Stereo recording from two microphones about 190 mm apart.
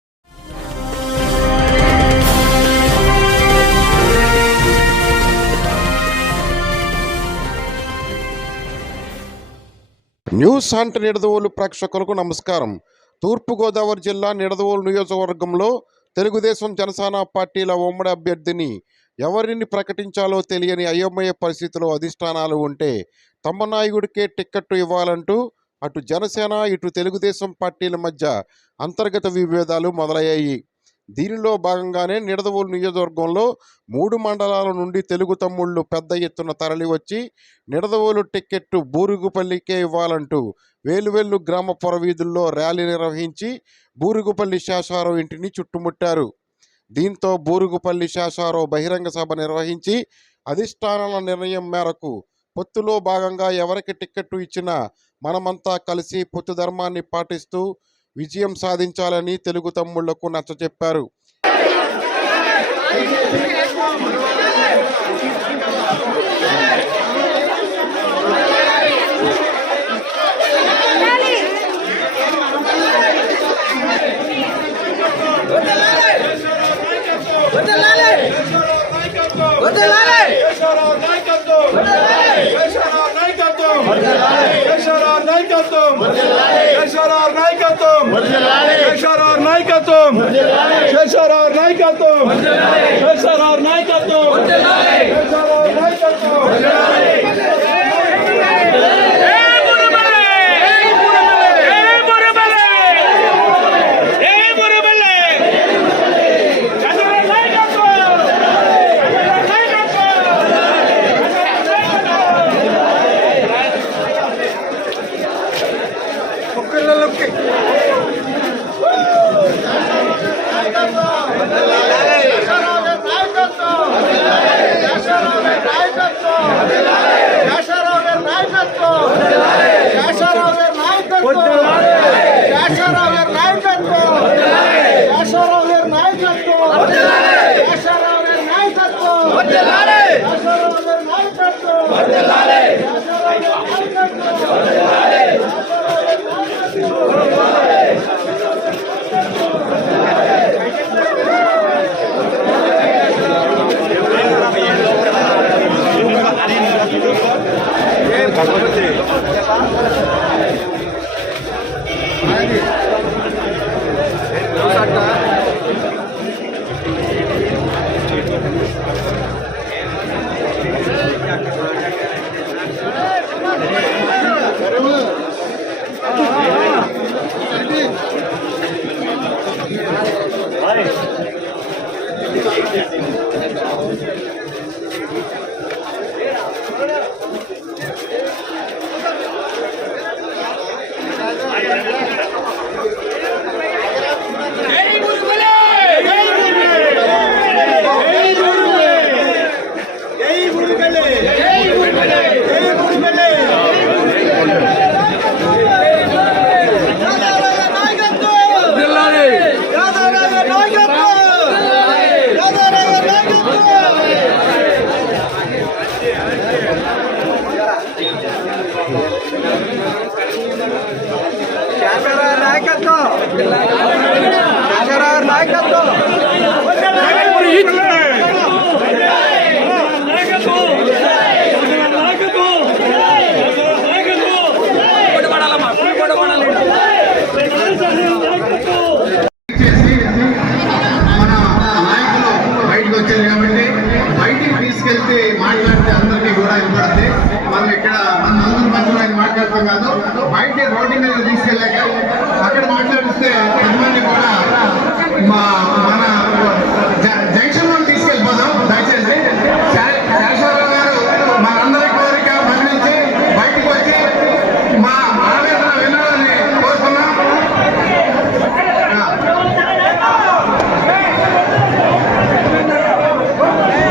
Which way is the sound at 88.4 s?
Centre (ahead or behind).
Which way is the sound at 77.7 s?
70° left (ahead or behind).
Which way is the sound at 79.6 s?
20° left (ahead or behind).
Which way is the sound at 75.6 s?
40° left (ahead or behind).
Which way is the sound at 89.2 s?
10° left (ahead or behind).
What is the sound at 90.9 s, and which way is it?
Battle cry, 25° right (ahead or behind).